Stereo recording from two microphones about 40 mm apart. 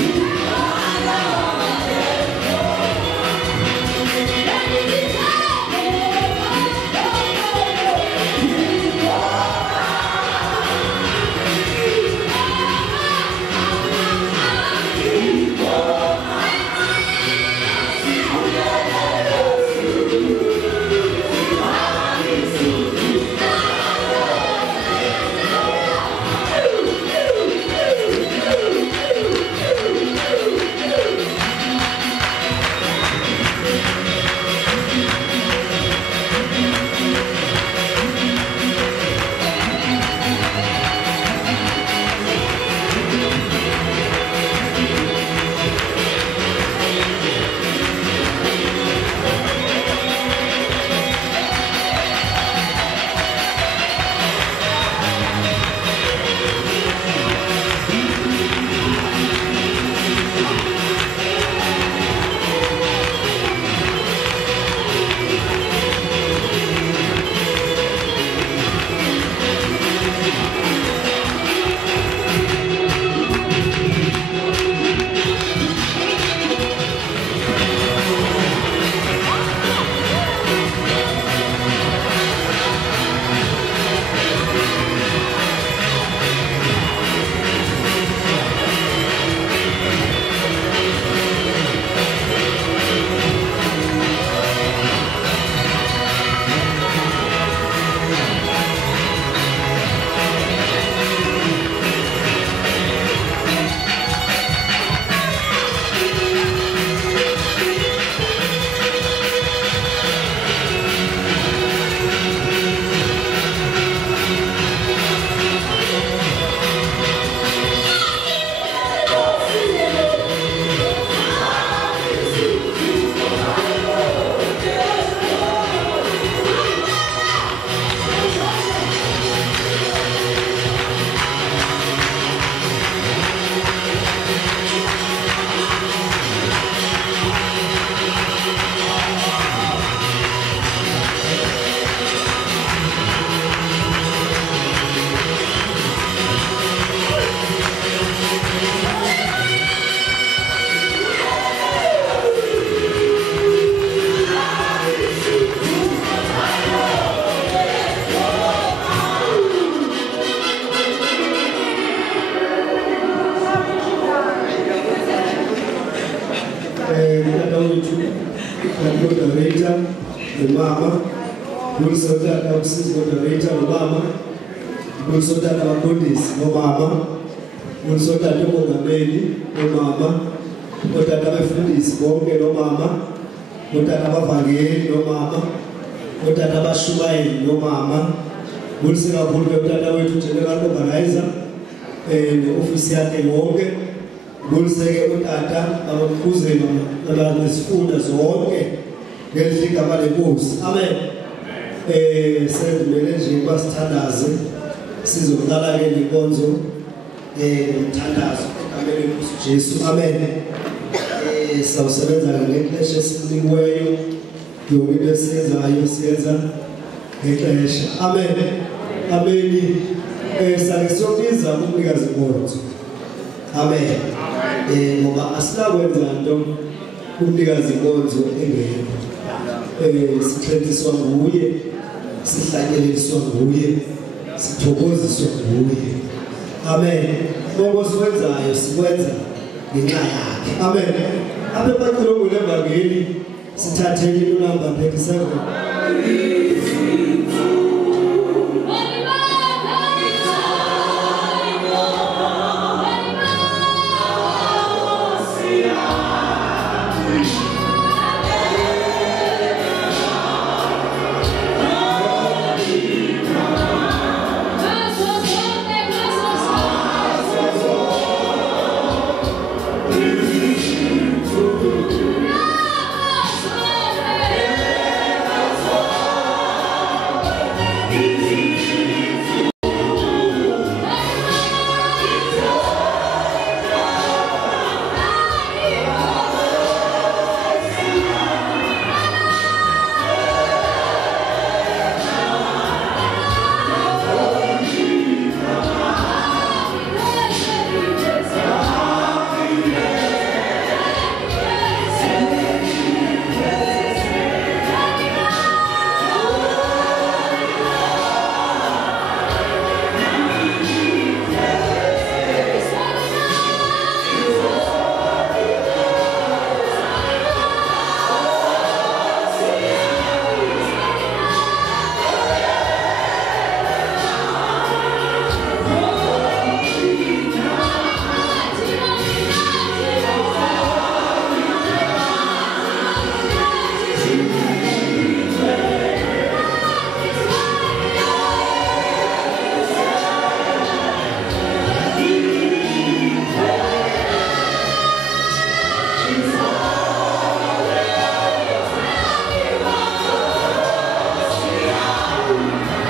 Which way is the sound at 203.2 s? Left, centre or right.
Right.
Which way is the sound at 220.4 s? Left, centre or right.
Right.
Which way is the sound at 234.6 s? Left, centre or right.
Right.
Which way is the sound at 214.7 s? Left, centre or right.
Right.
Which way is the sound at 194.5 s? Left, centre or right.
Right.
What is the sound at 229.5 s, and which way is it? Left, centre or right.
A man's voice, right.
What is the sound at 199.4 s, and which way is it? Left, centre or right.
A man's voice, right.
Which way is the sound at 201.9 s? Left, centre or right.
Right.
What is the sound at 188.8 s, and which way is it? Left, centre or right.
A man's voice, right.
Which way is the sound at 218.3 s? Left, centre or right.
Centre.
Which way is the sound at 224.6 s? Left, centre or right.
Right.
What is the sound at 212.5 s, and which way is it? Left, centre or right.
A man's voice, right.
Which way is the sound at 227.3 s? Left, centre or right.
Right.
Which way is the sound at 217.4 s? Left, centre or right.
Right.